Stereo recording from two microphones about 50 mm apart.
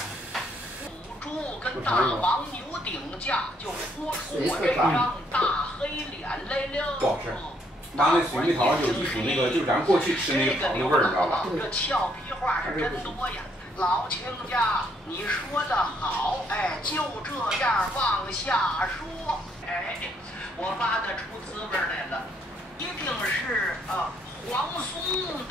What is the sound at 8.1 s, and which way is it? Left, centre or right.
Speech, left.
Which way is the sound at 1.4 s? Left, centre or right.
Left.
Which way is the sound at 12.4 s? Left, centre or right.
Centre.